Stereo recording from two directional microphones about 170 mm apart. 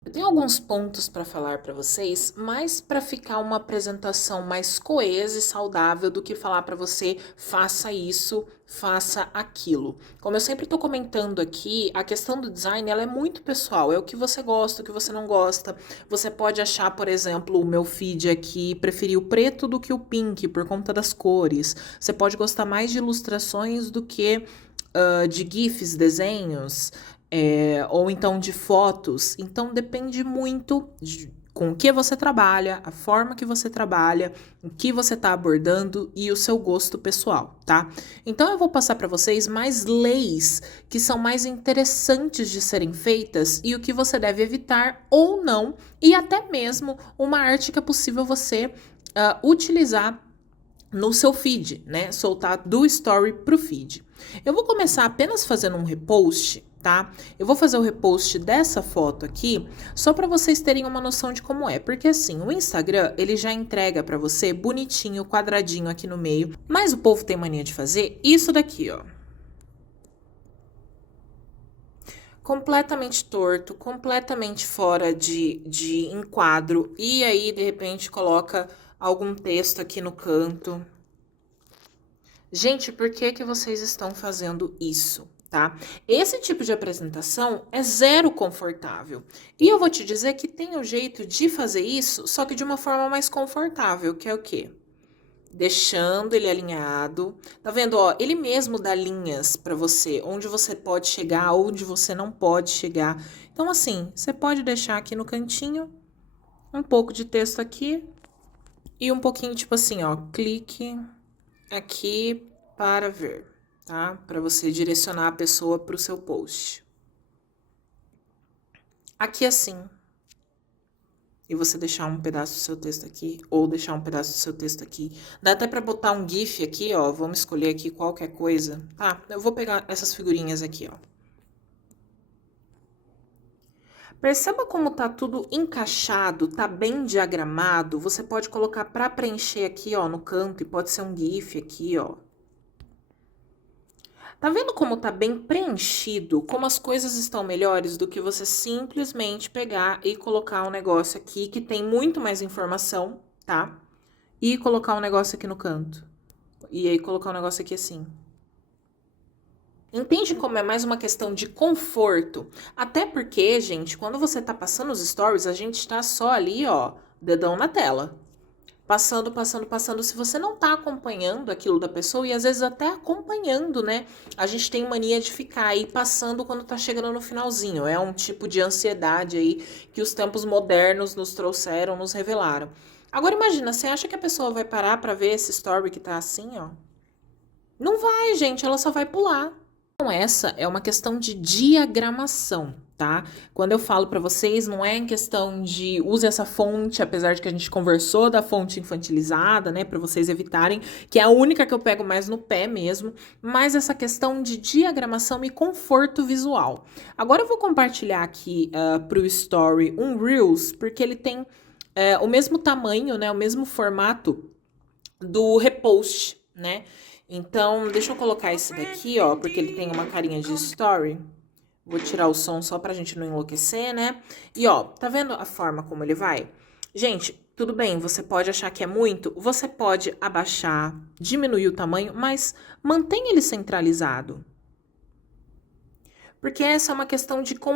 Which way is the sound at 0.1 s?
25° left (ahead or behind).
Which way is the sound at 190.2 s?
25° left (ahead or behind).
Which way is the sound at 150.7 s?
10° left (ahead or behind).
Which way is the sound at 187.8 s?
25° left (ahead or behind).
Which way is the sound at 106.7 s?
10° left (ahead or behind).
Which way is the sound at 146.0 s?
25° left (ahead or behind).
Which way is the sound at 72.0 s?
20° left (ahead or behind).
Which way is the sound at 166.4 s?
25° left (ahead or behind).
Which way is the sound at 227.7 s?
10° left (ahead or behind).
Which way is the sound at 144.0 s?
10° left (ahead or behind).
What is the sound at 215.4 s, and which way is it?
Speech, 25° left (ahead or behind).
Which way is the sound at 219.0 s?
30° left (ahead or behind).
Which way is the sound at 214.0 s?
35° left (ahead or behind).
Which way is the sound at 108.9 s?
40° left (ahead or behind).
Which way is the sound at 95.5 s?
20° left (ahead or behind).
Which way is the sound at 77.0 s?
25° left (ahead or behind).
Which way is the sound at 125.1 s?
30° left (ahead or behind).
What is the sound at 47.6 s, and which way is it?
Speech, 20° left (ahead or behind).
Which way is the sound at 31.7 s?
30° left (ahead or behind).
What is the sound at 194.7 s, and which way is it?
A woman's voice, 40° left (ahead or behind).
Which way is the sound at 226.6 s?
10° left (ahead or behind).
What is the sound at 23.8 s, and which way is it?
A woman's voice, 25° left (ahead or behind).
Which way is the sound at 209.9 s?
20° left (ahead or behind).